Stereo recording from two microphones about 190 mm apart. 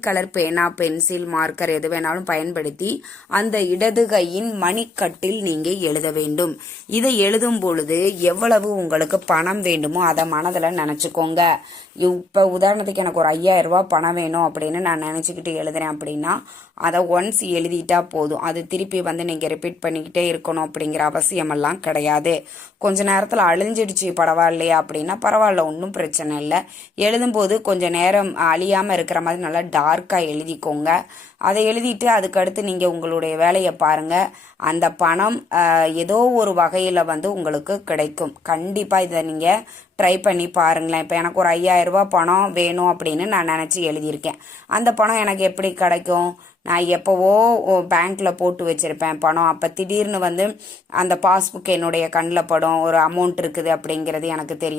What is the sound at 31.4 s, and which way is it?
Speech, 10° right (ahead or behind).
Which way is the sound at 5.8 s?
20° left (ahead or behind).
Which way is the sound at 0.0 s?
10° left (ahead or behind).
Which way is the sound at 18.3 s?
5° right (ahead or behind).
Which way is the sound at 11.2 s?
25° right (ahead or behind).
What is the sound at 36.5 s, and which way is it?
A woman's voice, 10° right (ahead or behind).